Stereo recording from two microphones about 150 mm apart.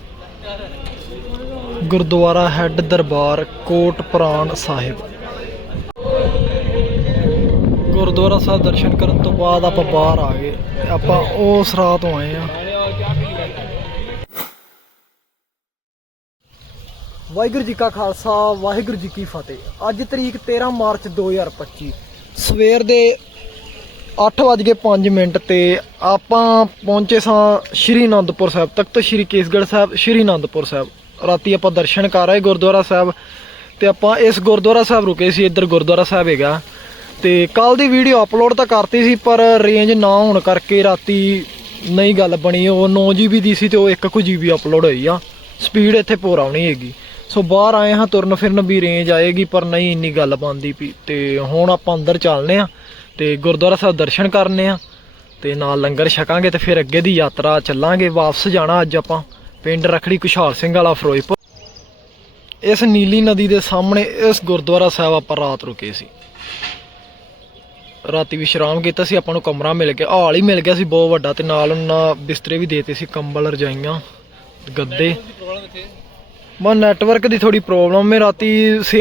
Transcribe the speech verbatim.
Gurdwara head ਦਰਬਾਰ ਕੋਟ ਪੁਰਾਣ ਸਾਹਿਬ। ਗੁਰਦੁਆਰਾ ਸਾਹਿਬ ਦਰਸ਼ਨ ਕਰਨ ਤੋਂ ਬਾਅਦ ਆਪਾਂ ਬਾਹਰ ਆ ਗਏ। ਆਪਾਂ ਉਸ ਰਾਹ ਤੋਂ ਆਏ ਆ। ਵਾਹਿਗੁਰੂ ਜੀ ਕਾ ਖਾਲਸਾ ਵਾਹਿਗੁਰੂ ਜੀ ਕੀ ਫਤਿਹ। ਅੱਜ ਤਰੀਕ ਤੇਰ੍ਹਾਂ ਮਾਰਚ ਦੋ ਹਜ਼ਾਰ ਪੱਚੀ ਸਵੇਰ ਦੇ ਅੱਠ ਵੱਜ ਕੇ ਪੰਜ ਮਿੰਟ ਤੇ ਆਪਾਂ ਪਹੁੰਚੇ ਸਾਂ ਸ਼੍ਰੀ ਅਨੰਦਪੁਰ ਸਾਹਿਬ, ਤਖਤ ਸ਼੍ਰੀ ਕੇਸਗੜ੍ਹ ਸਾਹਿਬ ਸ਼੍ਰੀ ਅਨੰਦਪੁਰ ਸਾਹਿਬ। ਰਾਤੀ ਆਪਾਂ ਦਰਸ਼ਨ ਕਰ ਆਏ ਗੁਰਦੁਆਰਾ ਸਾਹਿਬ ਤੇ ਆਪਾਂ ਇਸ ਗੁਰਦੁਆਰਾ ਸਾਹਿਬ ਰੁਕੇ ਸੀ। ਇੱਧਰ ਗੁਰਦੁਆਰਾ ਸਾਹਿਬ ਹੈਗਾ ਤੇ ਕੱਲ ਦੀ ਵੀਡੀਓ ਅਪਲੋਡ ਤਾਂ ਕਰਤੀ ਸੀ ਪਰ ਰੇਂਜ ਨਾ ਹੋਣ ਕਰਕੇ ਰਾਤੀ ਨਹੀਂ ਗੱਲ ਬਣੀ। ਉਹ ਨੌ ਜੀ ਬੀ ਦੀ ਸੀ ਤੇ ਉਹ ਇੱਕ ਕੁ ਜੀ ਬੀ ਅਪਲੋਡ ਹੋਈ ਆ। ਸਪੀਡ ਇੱਥੇ ਪੂਰਾ ਨਹੀਂ ਹੈਗੀ। ਸੋ ਬਾਹਰ ਆਏ ਹਾਂ ਤੁਰਨ ਫਿਰਨ ਵੀ ਰੇਂਜ ਆਏਗੀ ਪਰ ਨਹੀਂ ਇੰਨੀ ਗੱਲ ਬਣਦੀ ਪਈ। ਤੇ ਹੁਣ ਆਪਾਂ ਅੰਦਰ ਚੱਲਦੇ ਹਾਂ ਤੇ ਗੁਰਦੁਆਰਾ ਸਾਹਿਬ ਦਰਸ਼ਨ ਕਰਨੇ ਆ ਤੇ ਨਾਲ ਲੰਗਰ ਛਕਾਂਗੇ ਤੇ ਫਿਰ ਅੱਗੇ ਦੀ ਯਾਤਰਾ ਚੱਲਾਂਗੇ। ਵਾਪਸ ਜਾਣਾ ਅੱਜ ਆਪਾਂ ਪਿੰਡ ਰਖੜੀ ਖੁਸ਼ਹਾਲ ਸਿੰਘ ਵਾਲਾ ਫਿਰੋਜ਼ਪੁਰ। ਇਸ ਨੀਲੀ ਨਦੀ ਦੇ ਸਾਹਮਣੇ ਇਸ ਗੁਰਦੁਆਰਾ ਸਾਹਿਬ ਆਪਾਂ ਰਾਤ ਰੁਕੇ ਸੀ। ਰਾਤੀ ਵਿਸ਼ਰਾਮ ਕੀਤਾ ਸੀ। ਆਪਾਂ ਨੂੰ ਕਮਰਾ ਮਿਲ ਗਿਆ, ਹਾਲ ਹੀ ਮਿਲ ਗਿਆ ਸੀ ਬਹੁਤ ਵੱਡਾ ਤੇ ਨਾਲ ਉਹਨਾਂ ਬਿਸਤਰੇ ਵੀ ਦੇਤੇ ਸੀ, ਕੰਬਲ ਰਜਾਈਆਂ ਗੱਦੇ। ਬਸ ਨੈਟਵਰਕ ਦੀ ਥੋੜੀ ਪ੍ਰੋਬਲਮ ਹੈ। ਰਾਤੀ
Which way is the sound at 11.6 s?
Centre (ahead or behind).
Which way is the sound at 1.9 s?
10° left (ahead or behind).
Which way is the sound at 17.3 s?
15° left (ahead or behind).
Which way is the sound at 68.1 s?
15° left (ahead or behind).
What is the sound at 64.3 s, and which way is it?
Speech, 10° left (ahead or behind).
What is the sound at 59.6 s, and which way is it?
Speech, 15° left (ahead or behind).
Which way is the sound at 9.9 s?
10° right (ahead or behind).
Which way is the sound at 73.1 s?
10° right (ahead or behind).